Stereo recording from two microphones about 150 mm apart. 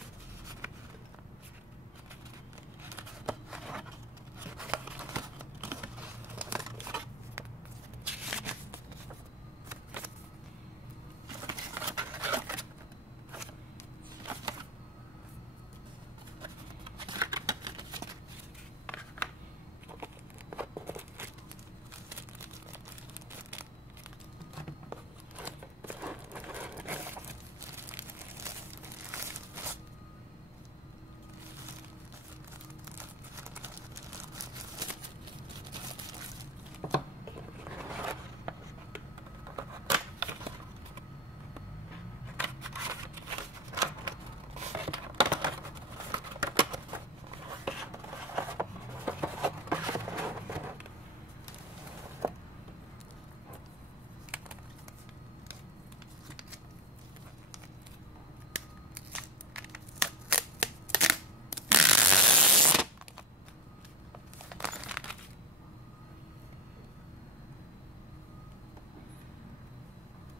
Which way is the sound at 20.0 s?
15° right (ahead or behind).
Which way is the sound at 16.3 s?
35° right (ahead or behind).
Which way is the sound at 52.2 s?
15° right (ahead or behind).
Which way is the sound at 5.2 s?
15° right (ahead or behind).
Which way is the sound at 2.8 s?
5° right (ahead or behind).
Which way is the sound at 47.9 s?
15° right (ahead or behind).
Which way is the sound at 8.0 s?
5° right (ahead or behind).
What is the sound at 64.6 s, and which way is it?
Crumpling, 10° right (ahead or behind).